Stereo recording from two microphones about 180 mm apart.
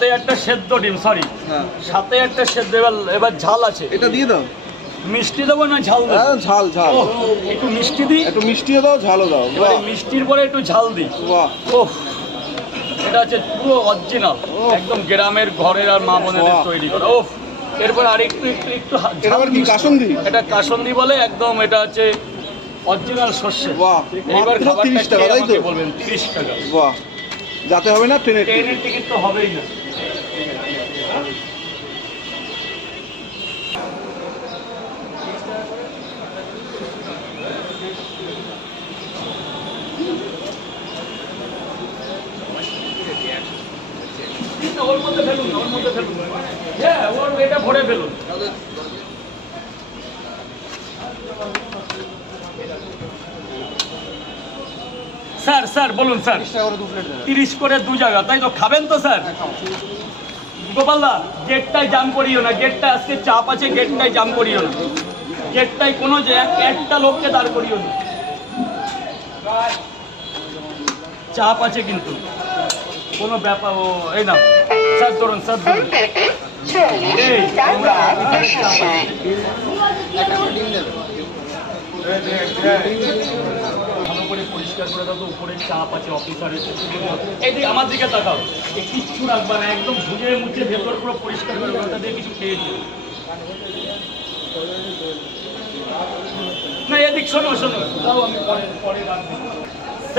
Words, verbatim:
একটা সেদ্ধ ডিম, সরি সাথে একটা সেদ্ধ। এবার এবার ঝাল আছে, এটা দিয়ে দাও। মিষ্টি দেবো না ঝাল দেবো? ঝাল ঝাল একটু মিষ্টি দিই, একটু মিষ্টিও দাও ঝালও দাও। এবারে মিষ্টির পরে একটু ঝাল দিই। বাহ, ওহ এটা হচ্ছে পুরো অরিজিনাল একদম গ্রামের ঘরের আর মা বোনেদের তৈরি করা। ওহ এরপর আর একটু একটু একটু ঝাল কি কাসন্দি, এটা কাসন্দি বলে একদম। এটা হচ্ছে অরিজিনাল সর্ষে। বাহ, এইবার তিরিশ টাকা তাই তো? বলবেন তিরিশ টাকা। বাহ, যাতে হবে না ট্রেনের ট্রেনের টিকিট তো হবেই না। ওর মধ্যে ফেলুন, ওর মধ্যে ফেলুন, হ্যাঁ ওর এটা ভরে ফেলুন। স্যার স্যার বলুন স্যার, তিরিশ করে দু জায়গা তাই তো? খাবেন তো স্যার? গোপালদা গেটটাই জাম করিও না, গেটটা আজকে চাপ আছে, গেটটাই জাম করিও না, গেটটাই কোনো যে একটা লোককে দাঁড় করিও না, চাপ আছে কিন্তু কোনো ব্যাপার। ও এই না স্যার ধরুন, স্যার ধরুন। ভালো করে পরিষ্কার করে দাও তো, উপরে চাপ আছে অফিসারের। এই দিকে আমার দিকে তাকাও, কিচ্ছু রাখবা না, একদম ধুয়ে মুছে ভেতর পুরো পরিষ্কার করে ওটা দিয়ে কিছু খেয়ে দিও না। এদিক শোনো শোনো দাও, আমি পরে পরে রাখবো।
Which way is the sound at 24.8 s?
50° left (ahead or behind).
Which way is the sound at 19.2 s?
50° left (ahead or behind).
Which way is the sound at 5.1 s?
20° right (ahead or behind).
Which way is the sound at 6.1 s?
30° left (ahead or behind).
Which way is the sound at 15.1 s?
30° right (ahead or behind).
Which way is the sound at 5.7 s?
45° right (ahead or behind).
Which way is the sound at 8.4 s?
45° left (ahead or behind).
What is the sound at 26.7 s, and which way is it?
Speech, 45° left (ahead or behind).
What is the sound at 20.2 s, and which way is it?
A man's voice, 30° right (ahead or behind).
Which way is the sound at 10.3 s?
25° right (ahead or behind).